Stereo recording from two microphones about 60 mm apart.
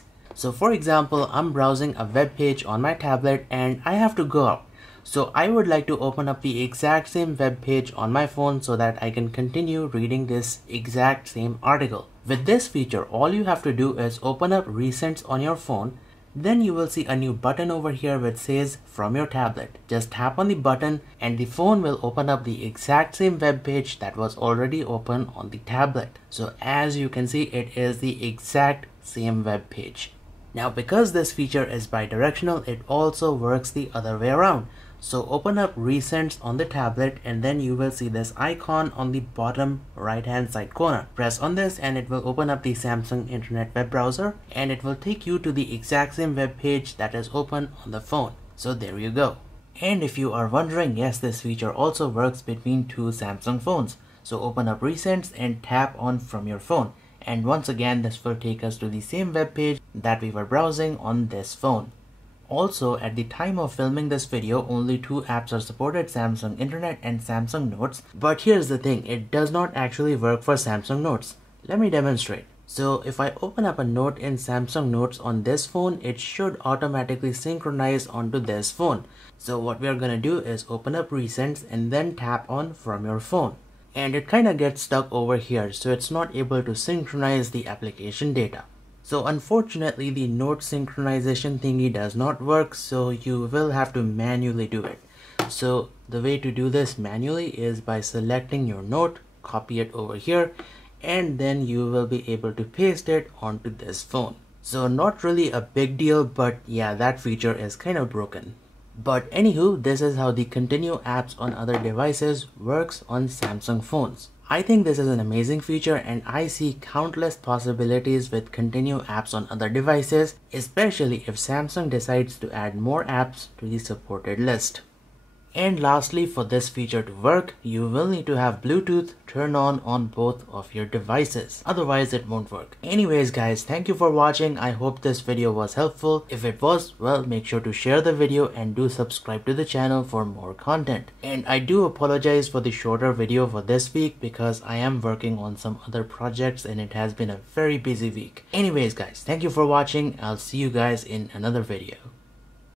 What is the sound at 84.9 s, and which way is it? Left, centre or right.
Speech, centre.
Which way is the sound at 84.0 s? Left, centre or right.
Centre.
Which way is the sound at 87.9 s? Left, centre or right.
Centre.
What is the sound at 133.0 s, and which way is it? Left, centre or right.
Speech, left.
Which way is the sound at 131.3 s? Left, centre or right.
Left.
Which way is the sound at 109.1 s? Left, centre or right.
Centre.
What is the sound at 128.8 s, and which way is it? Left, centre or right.
Speech, left.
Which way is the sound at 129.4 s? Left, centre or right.
Centre.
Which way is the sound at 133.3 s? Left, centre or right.
Centre.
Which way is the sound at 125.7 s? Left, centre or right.
Left.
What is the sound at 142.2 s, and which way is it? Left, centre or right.
Speech, left.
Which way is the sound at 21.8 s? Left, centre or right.
Centre.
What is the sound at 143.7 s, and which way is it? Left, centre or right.
Speech, centre.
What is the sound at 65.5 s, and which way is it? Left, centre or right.
Speech, centre.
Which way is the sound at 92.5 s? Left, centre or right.
Centre.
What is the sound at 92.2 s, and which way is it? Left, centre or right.
Speech, centre.